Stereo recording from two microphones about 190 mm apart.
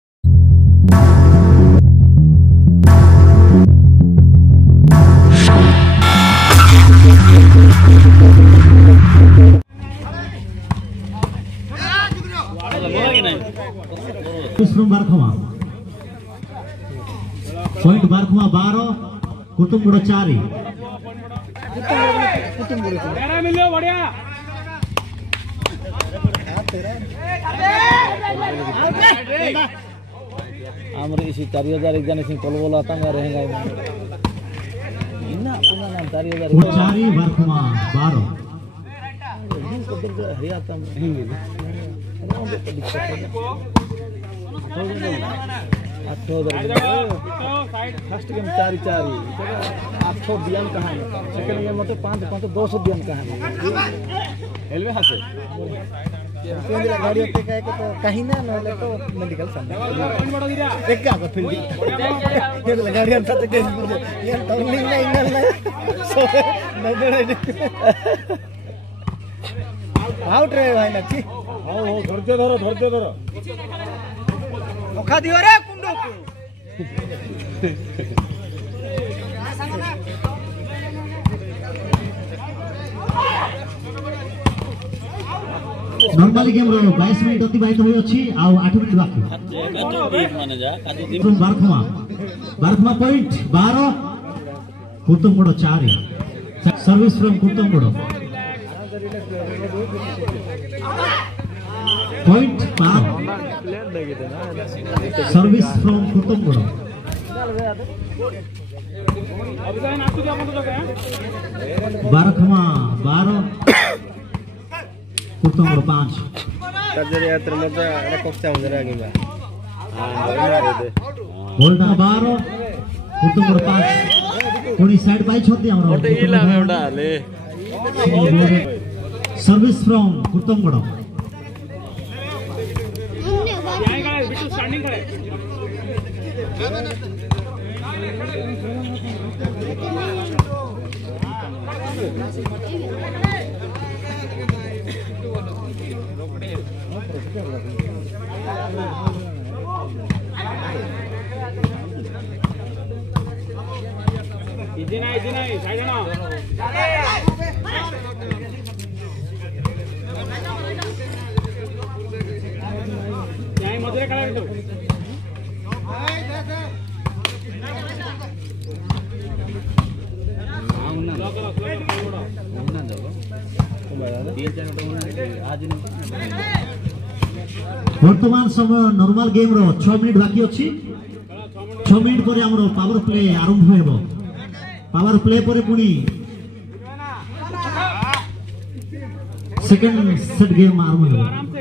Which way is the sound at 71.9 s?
40° right (ahead or behind).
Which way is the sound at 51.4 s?
40° right (ahead or behind).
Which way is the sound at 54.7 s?
30° right (ahead or behind).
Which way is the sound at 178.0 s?
25° right (ahead or behind).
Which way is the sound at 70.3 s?
45° right (ahead or behind).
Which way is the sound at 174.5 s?
40° right (ahead or behind).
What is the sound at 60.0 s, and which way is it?
Speech, 35° right (ahead or behind).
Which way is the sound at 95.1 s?
25° right (ahead or behind).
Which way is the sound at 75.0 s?
65° left (ahead or behind).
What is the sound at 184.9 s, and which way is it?
A man's voice, 25° right (ahead or behind).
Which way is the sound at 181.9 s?
25° right (ahead or behind).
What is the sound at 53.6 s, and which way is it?
Speech, 20° left (ahead or behind).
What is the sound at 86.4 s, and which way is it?
A man's voice, 25° right (ahead or behind).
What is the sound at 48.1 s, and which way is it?
Speech, 35° right (ahead or behind).